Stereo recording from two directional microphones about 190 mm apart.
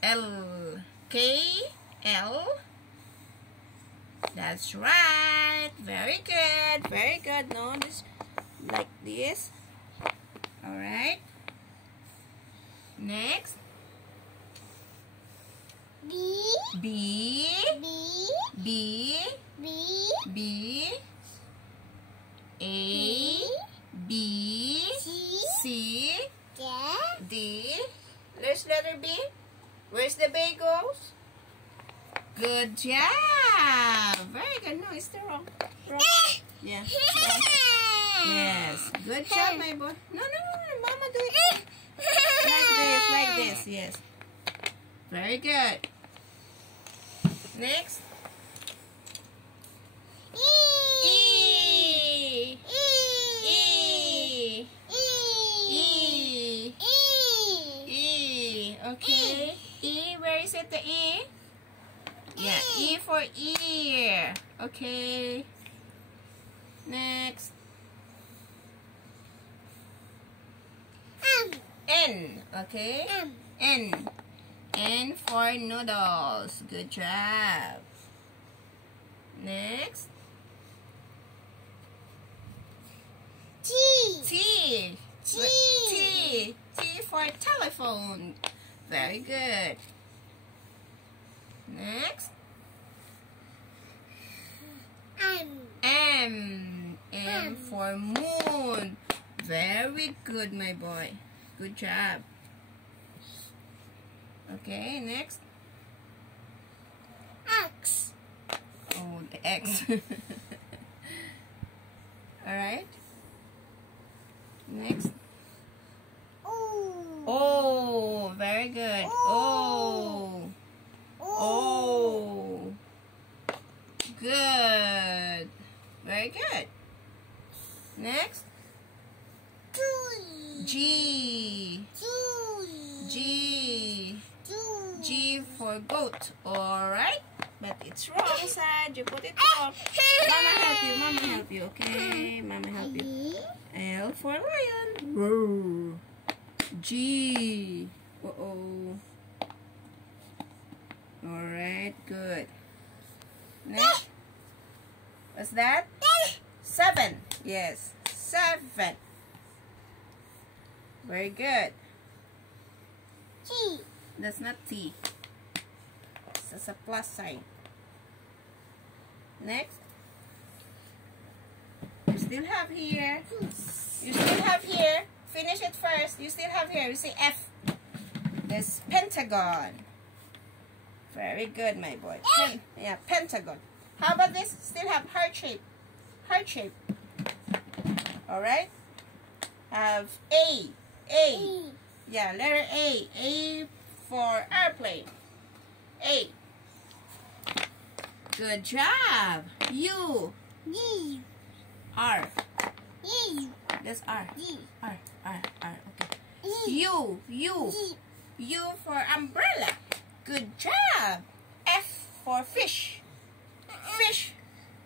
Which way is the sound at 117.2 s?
45° right (ahead or behind).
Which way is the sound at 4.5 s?
60° right (ahead or behind).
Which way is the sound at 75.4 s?
50° right (ahead or behind).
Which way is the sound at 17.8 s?
20° right (ahead or behind).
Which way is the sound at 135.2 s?
50° right (ahead or behind).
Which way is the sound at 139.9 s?
15° right (ahead or behind).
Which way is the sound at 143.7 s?
50° right (ahead or behind).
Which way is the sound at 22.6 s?
50° right (ahead or behind).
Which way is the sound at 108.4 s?
35° right (ahead or behind).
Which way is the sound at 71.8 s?
60° right (ahead or behind).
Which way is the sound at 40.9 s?
25° right (ahead or behind).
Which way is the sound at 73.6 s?
55° right (ahead or behind).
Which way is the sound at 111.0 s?
55° right (ahead or behind).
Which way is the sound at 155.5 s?
60° right (ahead or behind).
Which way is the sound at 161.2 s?
65° right (ahead or behind).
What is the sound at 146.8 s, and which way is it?
Speech, 55° right (ahead or behind).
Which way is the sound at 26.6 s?
25° right (ahead or behind).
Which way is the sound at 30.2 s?
40° right (ahead or behind).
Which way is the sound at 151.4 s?
50° right (ahead or behind).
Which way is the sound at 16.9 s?
50° right (ahead or behind).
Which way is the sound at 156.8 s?
60° right (ahead or behind).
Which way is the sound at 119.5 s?
30° right (ahead or behind).